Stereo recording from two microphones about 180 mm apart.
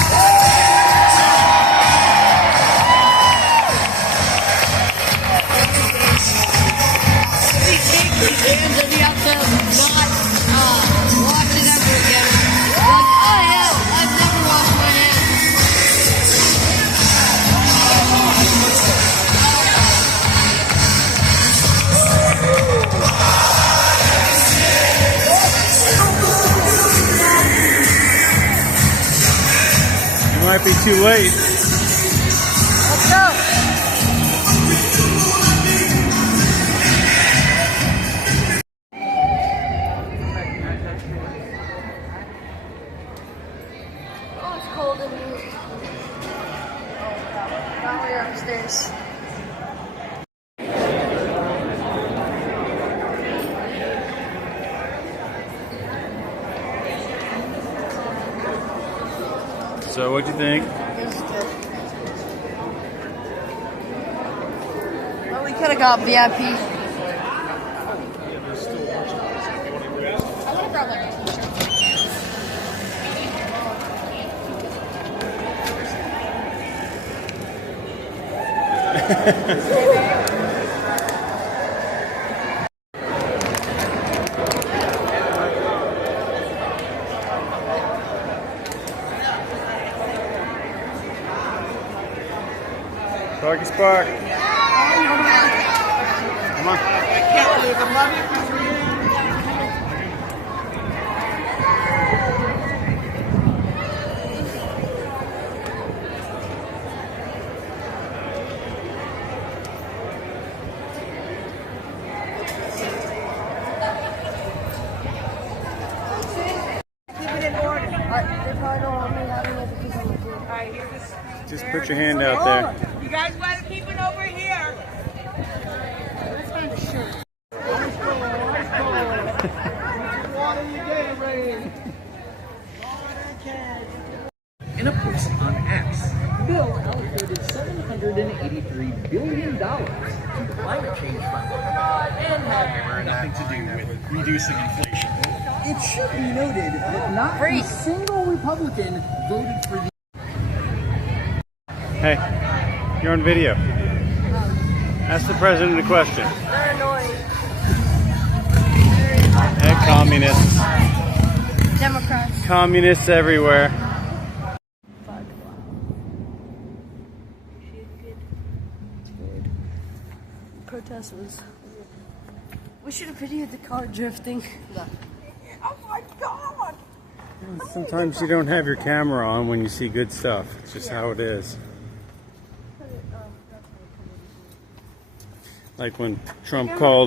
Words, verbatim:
Might be too late. Let's go. Oh, it's cold in here. Now we're upstairs. So, what'd you think? It was good. Well, we could have got V I P. I would have brought like a t-shirt. Sparky Spark. Come on. I can't leave. I love you. Just put your hand out there. You guys want to keep it over here? Let's find a shirt. Let's go, let's go. Water your Gatorade. In a post on X, Bill allocated seven hundred eighty-three billion dollars to the climate change fund and had nothing to do with reducing inflation. It should be noted that not Free. a single Republican voted for the... Hey, you're on video. Ask the president a question. They're annoying. Hey, communists. Democrats. Communists everywhere. Fuck. It's weird. Protest was weird. We should have videoed the car drifting. No. Oh my god! Sometimes you don't have your camera on when you see good stuff. It's just yeah. how it is. Like when Trump called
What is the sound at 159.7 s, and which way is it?
Speech, centre (ahead or behind).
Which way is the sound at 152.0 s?
5° left (ahead or behind).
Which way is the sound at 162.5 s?
10° left (ahead or behind).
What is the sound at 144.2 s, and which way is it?
Speech, 40° right (ahead or behind).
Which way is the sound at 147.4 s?
Centre (ahead or behind).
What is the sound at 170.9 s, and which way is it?
Speech, 15° left (ahead or behind).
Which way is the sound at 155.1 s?
5° left (ahead or behind).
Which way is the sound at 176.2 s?
20° left (ahead or behind).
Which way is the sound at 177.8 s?
20° left (ahead or behind).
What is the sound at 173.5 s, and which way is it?
Speech, 15° left (ahead or behind).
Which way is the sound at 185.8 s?
25° left (ahead or behind).